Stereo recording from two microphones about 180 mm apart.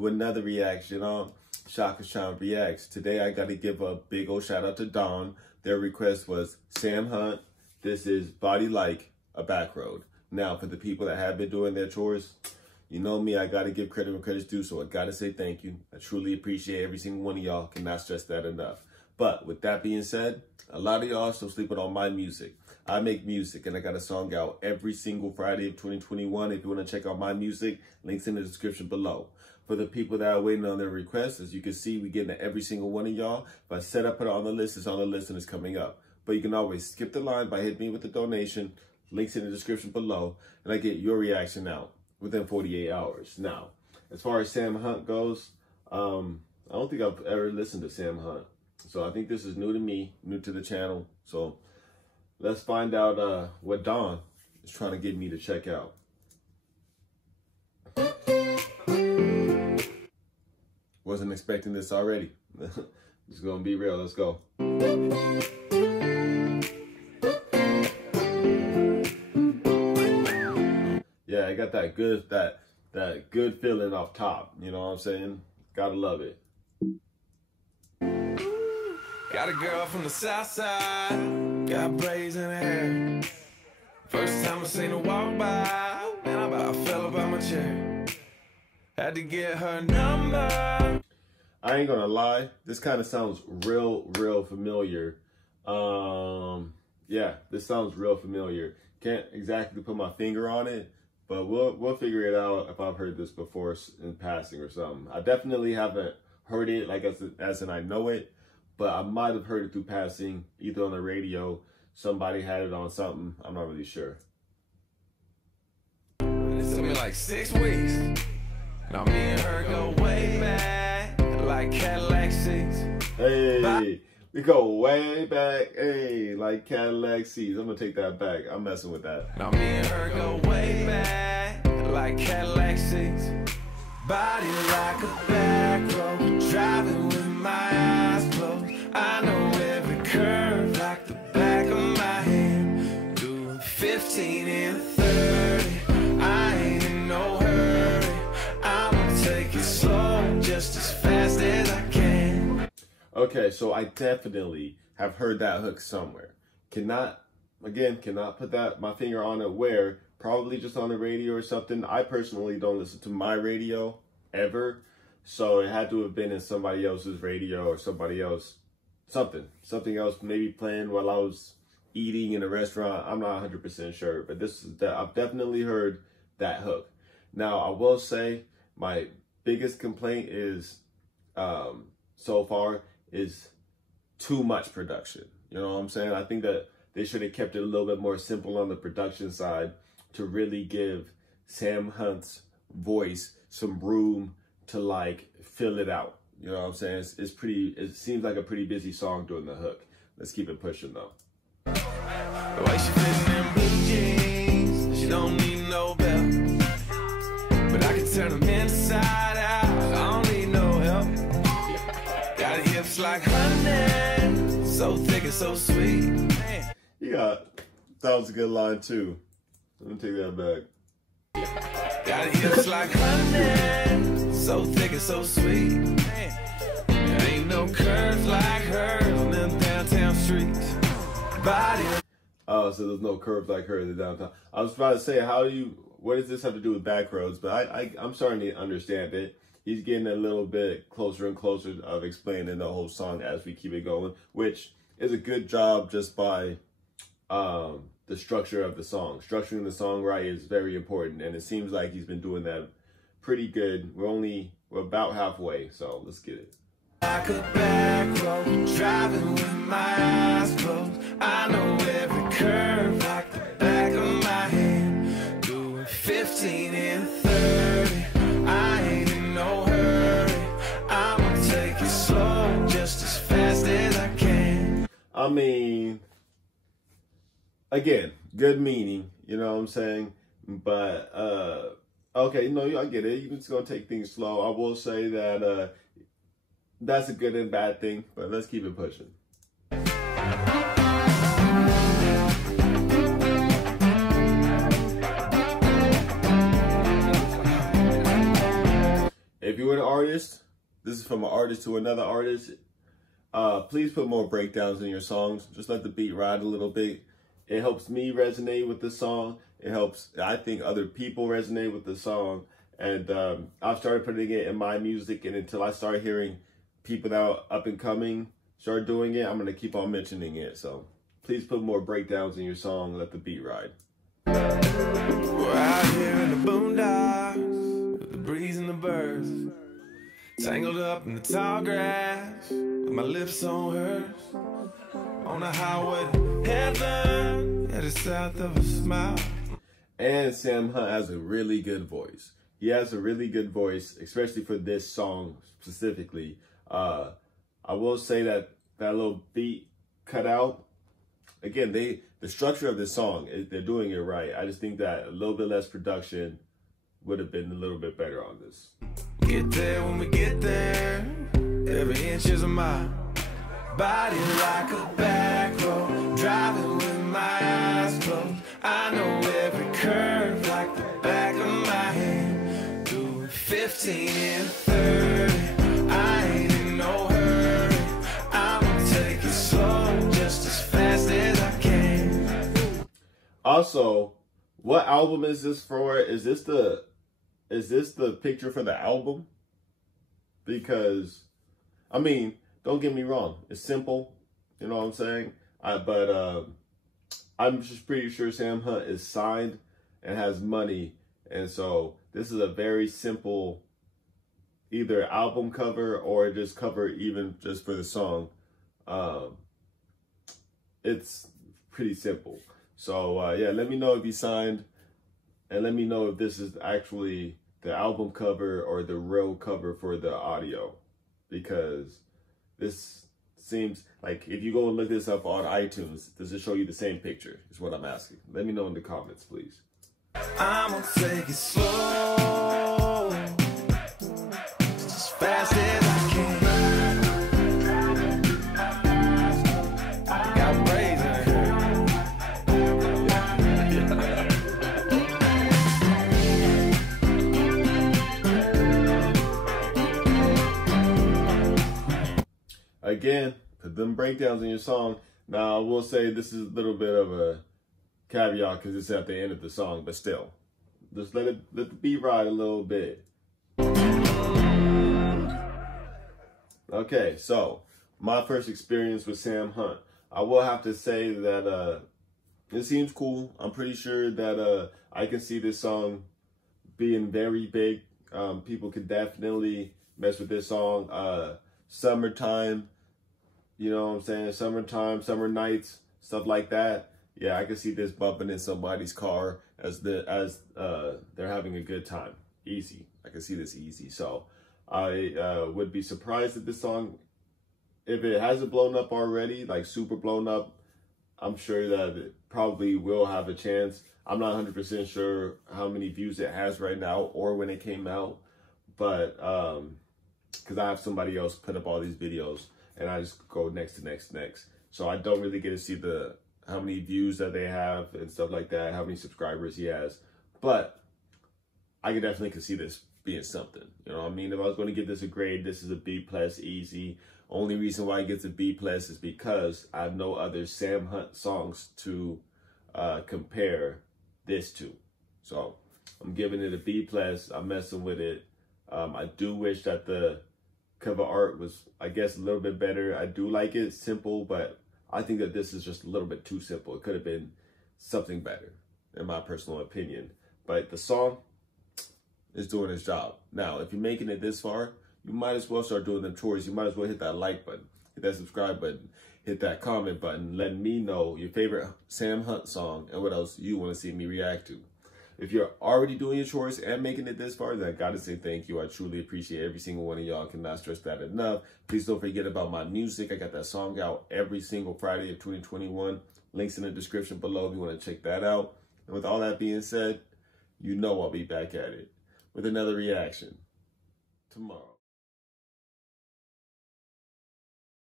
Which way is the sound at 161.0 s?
10° right (ahead or behind).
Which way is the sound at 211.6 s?
Centre (ahead or behind).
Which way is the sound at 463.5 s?
Centre (ahead or behind).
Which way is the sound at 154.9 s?
15° right (ahead or behind).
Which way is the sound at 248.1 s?
10° right (ahead or behind).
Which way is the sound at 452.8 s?
15° right (ahead or behind).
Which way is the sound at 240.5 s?
10° right (ahead or behind).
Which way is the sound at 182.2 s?
10° right (ahead or behind).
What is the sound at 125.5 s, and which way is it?
Speech, 15° right (ahead or behind).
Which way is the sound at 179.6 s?
15° right (ahead or behind).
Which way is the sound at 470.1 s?
10° right (ahead or behind).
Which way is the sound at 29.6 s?
10° right (ahead or behind).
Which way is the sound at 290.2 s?
Centre (ahead or behind).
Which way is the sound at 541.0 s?
10° right (ahead or behind).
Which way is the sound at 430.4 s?
Centre (ahead or behind).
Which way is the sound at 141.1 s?
Centre (ahead or behind).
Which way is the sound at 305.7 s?
15° right (ahead or behind).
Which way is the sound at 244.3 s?
5° right (ahead or behind).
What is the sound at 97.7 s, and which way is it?
A man's voice, 5° right (ahead or behind).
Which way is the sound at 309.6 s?
15° right (ahead or behind).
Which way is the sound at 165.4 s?
10° right (ahead or behind).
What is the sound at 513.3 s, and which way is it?
Speech, 10° right (ahead or behind).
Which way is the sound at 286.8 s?
10° right (ahead or behind).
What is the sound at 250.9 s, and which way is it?
Speech, 10° right (ahead or behind).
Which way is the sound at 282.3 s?
10° right (ahead or behind).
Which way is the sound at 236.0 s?
5° right (ahead or behind).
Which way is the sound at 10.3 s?
15° right (ahead or behind).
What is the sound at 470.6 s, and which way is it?
Speech, 10° right (ahead or behind).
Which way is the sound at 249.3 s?
5° right (ahead or behind).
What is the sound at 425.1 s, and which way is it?
Speech, 10° right (ahead or behind).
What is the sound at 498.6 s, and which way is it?
Speech, 10° right (ahead or behind).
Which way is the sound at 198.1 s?
10° right (ahead or behind).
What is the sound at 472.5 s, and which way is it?
Speech, 10° right (ahead or behind).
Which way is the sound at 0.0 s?
15° right (ahead or behind).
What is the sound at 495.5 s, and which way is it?
Speech, 10° right (ahead or behind).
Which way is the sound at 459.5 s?
15° right (ahead or behind).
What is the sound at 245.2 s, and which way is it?
Speech, 15° right (ahead or behind).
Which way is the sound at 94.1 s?
5° right (ahead or behind).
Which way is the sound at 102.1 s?
5° right (ahead or behind).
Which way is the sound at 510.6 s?
10° right (ahead or behind).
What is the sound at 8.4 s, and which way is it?
Speech, 15° right (ahead or behind).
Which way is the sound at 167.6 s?
Centre (ahead or behind).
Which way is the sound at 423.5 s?
15° right (ahead or behind).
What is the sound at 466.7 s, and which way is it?
A man's voice, 10° right (ahead or behind).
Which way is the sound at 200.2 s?
15° right (ahead or behind).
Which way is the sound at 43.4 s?
5° right (ahead or behind).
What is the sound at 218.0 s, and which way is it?
Speech, 15° right (ahead or behind).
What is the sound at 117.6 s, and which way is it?
Music, centre (ahead or behind).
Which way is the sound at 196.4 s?
15° right (ahead or behind).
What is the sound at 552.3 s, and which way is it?
Speech, 15° right (ahead or behind).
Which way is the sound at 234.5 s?
10° right (ahead or behind).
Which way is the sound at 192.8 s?
15° right (ahead or behind).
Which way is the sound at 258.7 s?
Centre (ahead or behind).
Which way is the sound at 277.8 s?
15° right (ahead or behind).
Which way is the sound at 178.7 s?
10° right (ahead or behind).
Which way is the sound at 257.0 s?
Centre (ahead or behind).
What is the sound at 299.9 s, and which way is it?
Speech, 15° right (ahead or behind).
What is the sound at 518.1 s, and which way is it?
Speech, 5° right (ahead or behind).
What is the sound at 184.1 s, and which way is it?
Speech, 15° right (ahead or behind).